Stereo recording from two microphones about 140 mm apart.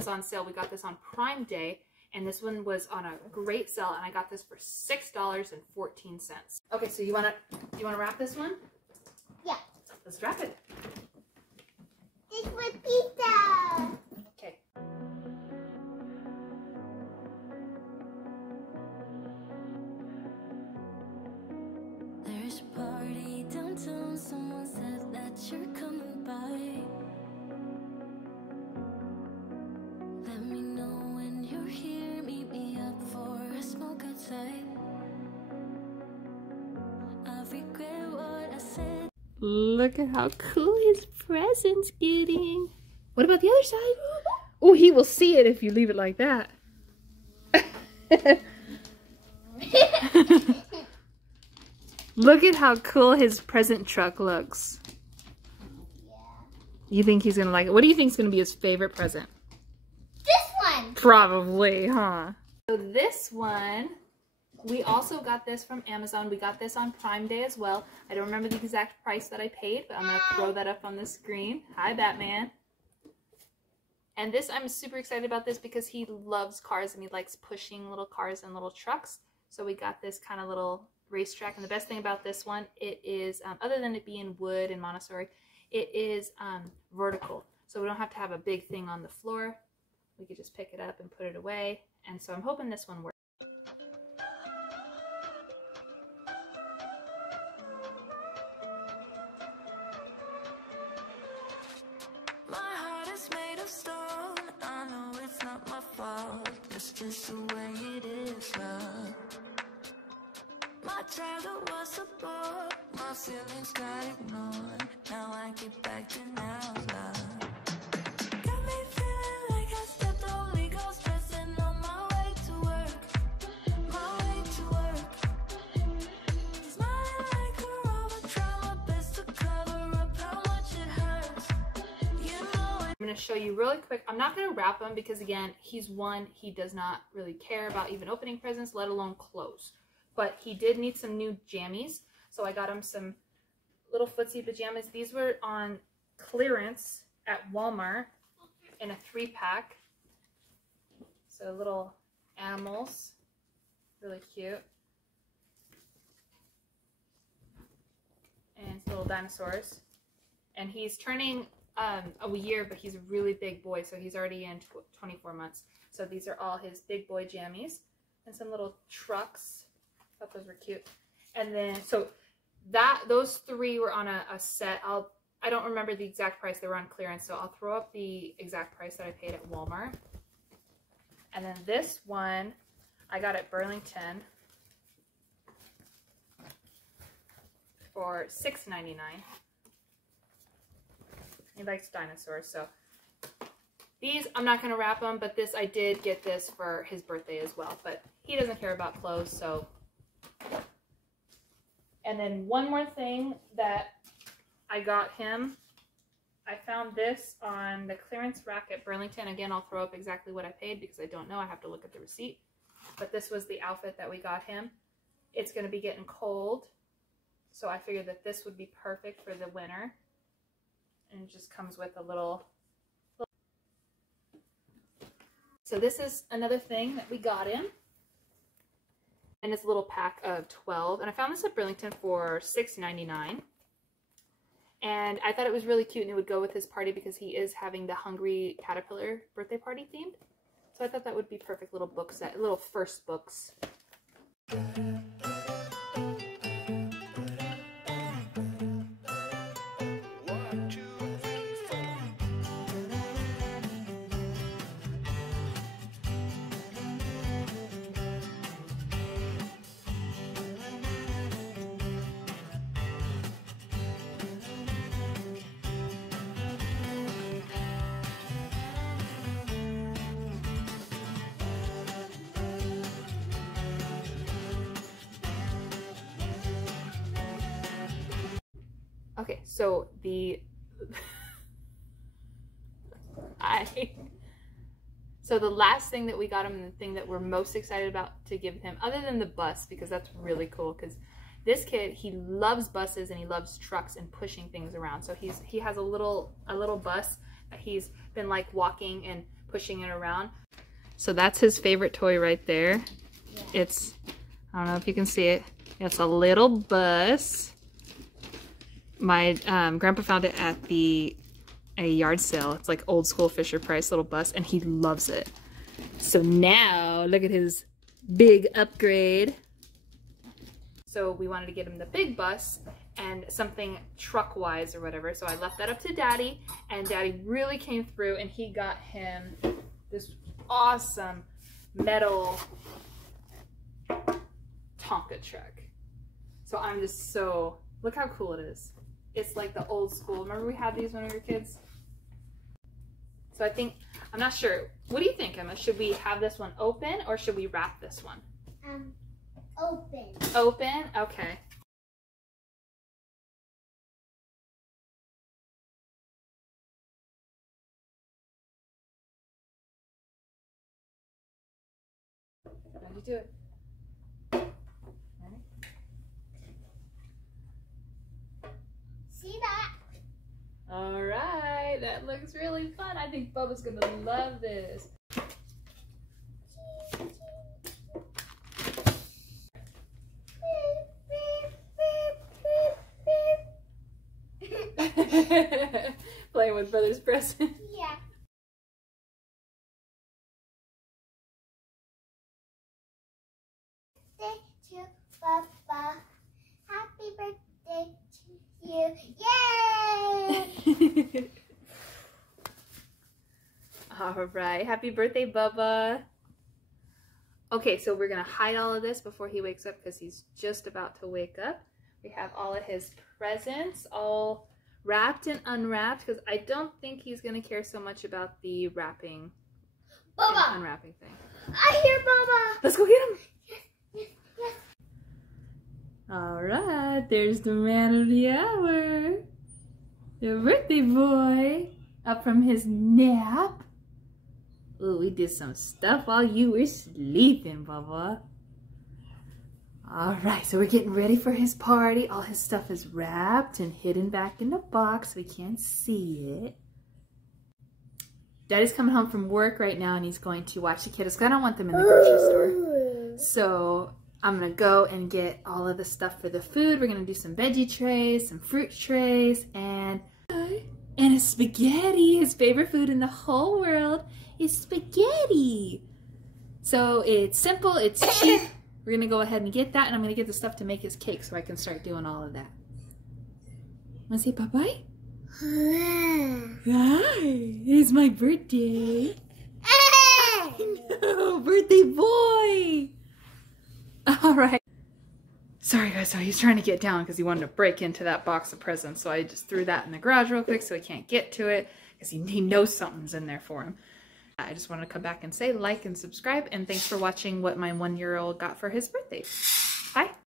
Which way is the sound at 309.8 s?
5° right (ahead or behind).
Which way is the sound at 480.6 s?
40° right (ahead or behind).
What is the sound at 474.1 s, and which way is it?
A woman's voice, 35° right (ahead or behind).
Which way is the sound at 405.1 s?
5° right (ahead or behind).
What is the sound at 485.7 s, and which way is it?
Speech, 10° right (ahead or behind).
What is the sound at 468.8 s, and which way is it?
A woman's voice, 35° right (ahead or behind).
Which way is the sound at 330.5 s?
Centre (ahead or behind).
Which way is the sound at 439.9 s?
25° right (ahead or behind).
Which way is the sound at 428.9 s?
40° right (ahead or behind).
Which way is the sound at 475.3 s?
Centre (ahead or behind).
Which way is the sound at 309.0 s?
Centre (ahead or behind).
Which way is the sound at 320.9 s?
10° right (ahead or behind).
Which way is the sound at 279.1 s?
5° right (ahead or behind).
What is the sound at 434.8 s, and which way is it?
A woman's voice, 30° right (ahead or behind).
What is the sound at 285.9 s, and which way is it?
A woman's voice, 5° right (ahead or behind).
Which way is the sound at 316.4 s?
40° left (ahead or behind).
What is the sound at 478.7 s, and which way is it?
Speech, 5° left (ahead or behind).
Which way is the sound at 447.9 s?
30° right (ahead or behind).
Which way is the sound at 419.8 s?
25° right (ahead or behind).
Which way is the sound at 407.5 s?
10° left (ahead or behind).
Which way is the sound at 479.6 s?
5° left (ahead or behind).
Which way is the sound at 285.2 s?
5° right (ahead or behind).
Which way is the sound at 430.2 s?
35° right (ahead or behind).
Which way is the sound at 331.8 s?
15° right (ahead or behind).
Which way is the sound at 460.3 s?
35° right (ahead or behind).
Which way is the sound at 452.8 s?
30° right (ahead or behind).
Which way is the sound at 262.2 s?
Centre (ahead or behind).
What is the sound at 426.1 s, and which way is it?
Speech, 25° right (ahead or behind).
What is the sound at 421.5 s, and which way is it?
A child's voice, 20° right (ahead or behind).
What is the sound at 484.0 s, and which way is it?
A woman's voice, 25° right (ahead or behind).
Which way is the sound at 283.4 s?
5° right (ahead or behind).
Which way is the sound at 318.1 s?
90° left.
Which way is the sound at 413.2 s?
Centre (ahead or behind).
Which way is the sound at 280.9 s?
10° right (ahead or behind).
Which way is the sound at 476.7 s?
45° right (ahead or behind).